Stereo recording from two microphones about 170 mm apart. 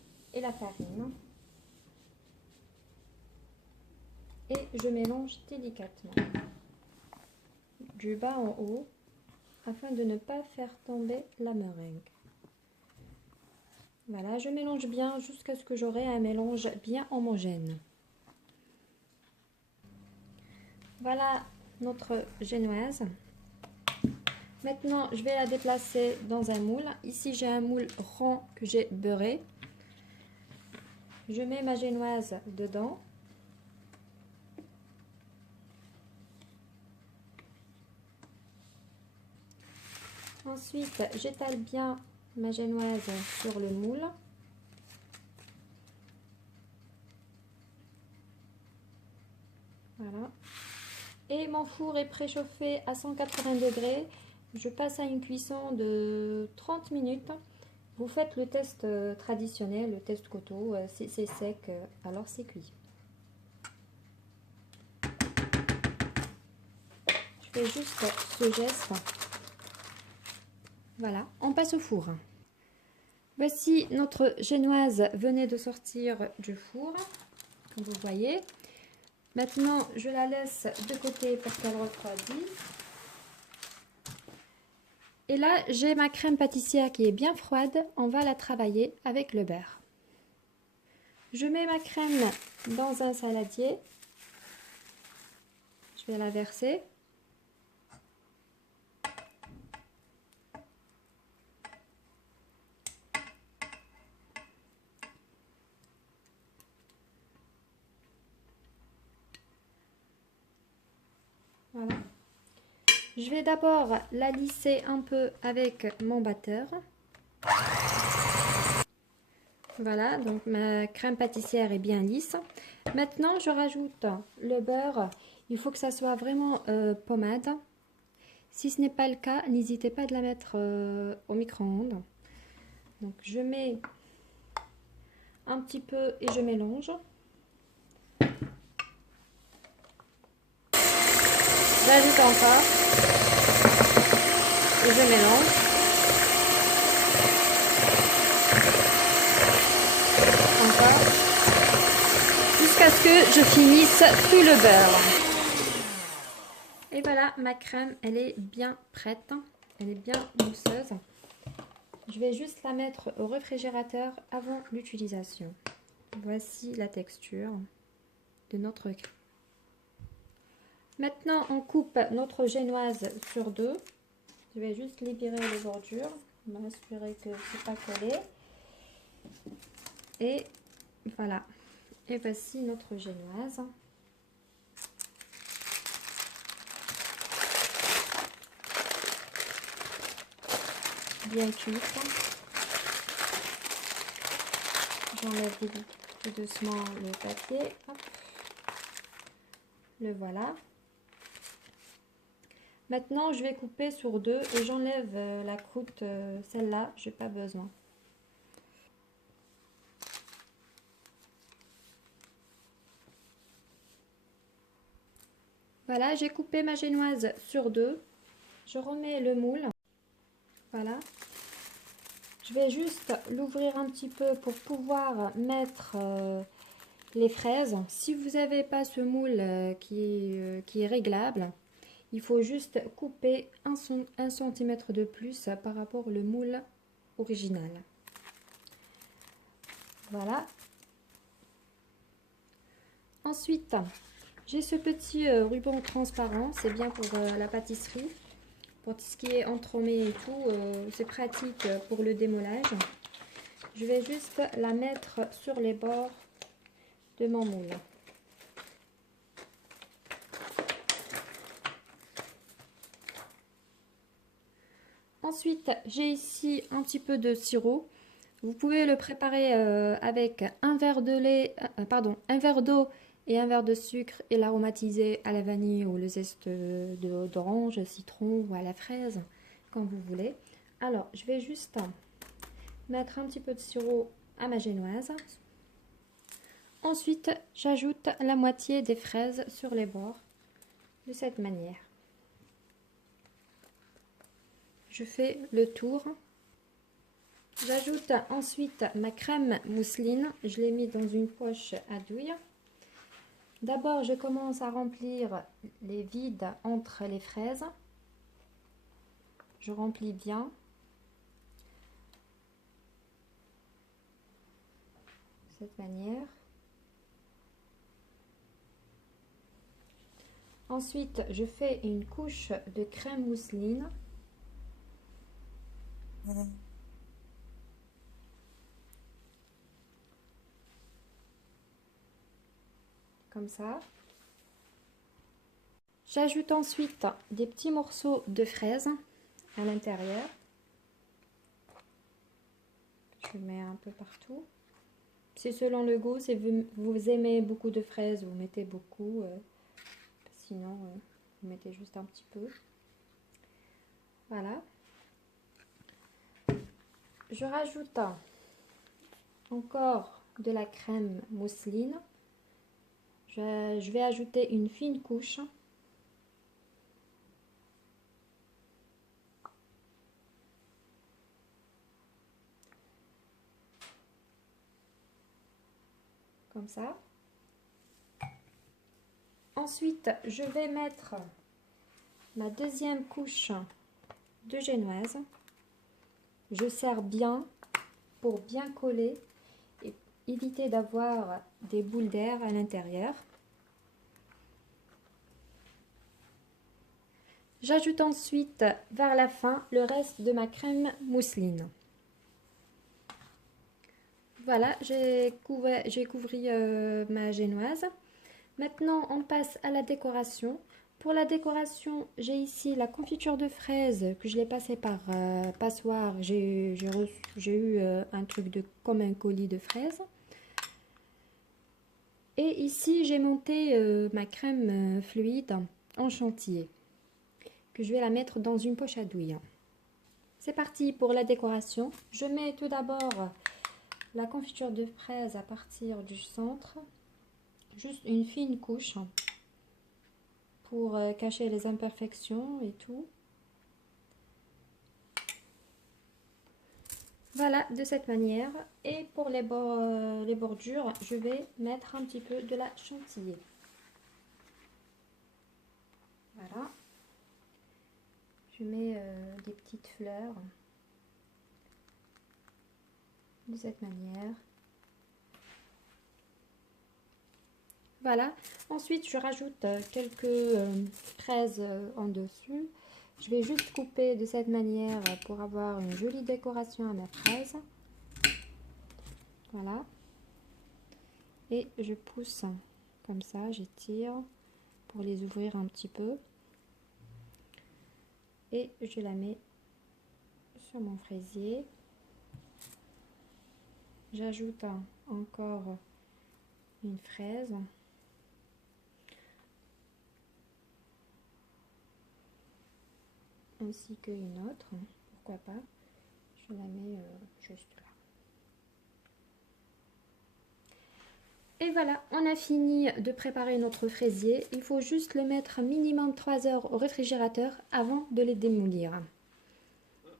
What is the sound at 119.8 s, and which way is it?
Speech, 65° right (ahead or behind).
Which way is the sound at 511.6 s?
60° right (ahead or behind).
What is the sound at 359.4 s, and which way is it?
Speech, 30° right (ahead or behind).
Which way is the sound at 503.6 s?
30° right (ahead or behind).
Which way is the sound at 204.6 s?
45° right (ahead or behind).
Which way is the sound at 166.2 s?
60° right (ahead or behind).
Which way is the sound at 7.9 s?
40° right (ahead or behind).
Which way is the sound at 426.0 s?
55° right (ahead or behind).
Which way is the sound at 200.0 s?
45° right (ahead or behind).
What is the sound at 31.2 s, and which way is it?
A woman's voice, 35° right (ahead or behind).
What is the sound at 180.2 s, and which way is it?
Speech, 55° right (ahead or behind).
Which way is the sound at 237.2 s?
60° right (ahead or behind).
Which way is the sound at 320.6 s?
30° right (ahead or behind).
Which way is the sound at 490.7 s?
45° right (ahead or behind).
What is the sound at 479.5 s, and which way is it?
Speech, 30° right (ahead or behind).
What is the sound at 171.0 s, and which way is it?
Speech, 60° right (ahead or behind).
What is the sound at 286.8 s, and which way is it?
Speech, 55° right (ahead or behind).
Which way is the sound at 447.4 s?
60° right (ahead or behind).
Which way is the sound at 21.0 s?
45° right (ahead or behind).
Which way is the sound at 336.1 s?
50° right (ahead or behind).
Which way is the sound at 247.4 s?
65° right (ahead or behind).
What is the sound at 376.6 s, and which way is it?
Speech, 35° right (ahead or behind).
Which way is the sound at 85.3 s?
65° right (ahead or behind).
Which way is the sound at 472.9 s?
20° right (ahead or behind).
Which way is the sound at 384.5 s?
45° right (ahead or behind).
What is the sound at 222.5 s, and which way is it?
Speech, 30° right (ahead or behind).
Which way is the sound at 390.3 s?
25° right (ahead or behind).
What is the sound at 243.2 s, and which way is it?
Speech, 60° right (ahead or behind).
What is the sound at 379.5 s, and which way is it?
Speech, 45° right (ahead or behind).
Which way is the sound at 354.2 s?
50° right (ahead or behind).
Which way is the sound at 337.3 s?
30° right (ahead or behind).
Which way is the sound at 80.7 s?
20° right (ahead or behind).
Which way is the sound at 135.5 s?
50° right (ahead or behind).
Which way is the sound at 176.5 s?
30° right (ahead or behind).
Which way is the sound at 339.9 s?
45° right (ahead or behind).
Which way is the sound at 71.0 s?
60° right (ahead or behind).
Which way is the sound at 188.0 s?
15° right (ahead or behind).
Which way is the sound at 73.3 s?
45° right (ahead or behind).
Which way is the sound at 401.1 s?
55° right (ahead or behind).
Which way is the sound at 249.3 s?
60° right (ahead or behind).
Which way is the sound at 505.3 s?
45° right (ahead or behind).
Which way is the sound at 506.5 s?
30° right (ahead or behind).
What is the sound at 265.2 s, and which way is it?
Speech, 45° right (ahead or behind).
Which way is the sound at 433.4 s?
10° right (ahead or behind).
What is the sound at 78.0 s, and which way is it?
Speech, 65° right (ahead or behind).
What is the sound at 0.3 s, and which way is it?
Speech, 30° right (ahead or behind).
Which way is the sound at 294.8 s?
55° right (ahead or behind).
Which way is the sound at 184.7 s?
15° right (ahead or behind).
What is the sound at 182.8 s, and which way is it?
Speech, 40° right (ahead or behind).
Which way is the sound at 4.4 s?
25° right (ahead or behind).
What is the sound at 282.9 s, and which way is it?
Speech, 50° right (ahead or behind).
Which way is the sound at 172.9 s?
15° right (ahead or behind).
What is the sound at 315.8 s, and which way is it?
Speech, 25° right (ahead or behind).